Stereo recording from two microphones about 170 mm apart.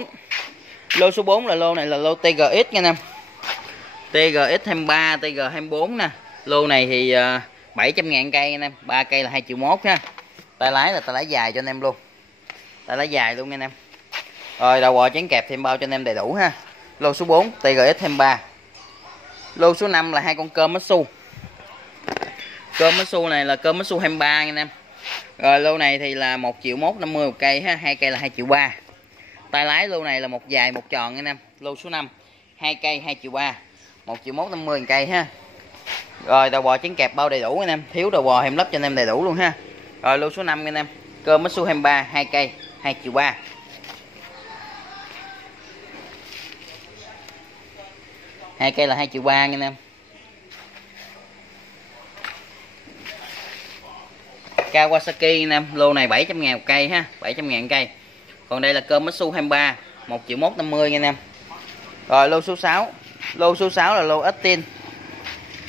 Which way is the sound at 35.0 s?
Centre (ahead or behind).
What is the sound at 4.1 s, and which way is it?
A man's voice, 5° right (ahead or behind).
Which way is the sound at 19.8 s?
5° right (ahead or behind).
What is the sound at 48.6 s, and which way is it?
Speech, 30° right (ahead or behind).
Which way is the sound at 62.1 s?
5° right (ahead or behind).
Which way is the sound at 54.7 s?
Centre (ahead or behind).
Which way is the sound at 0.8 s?
10° right (ahead or behind).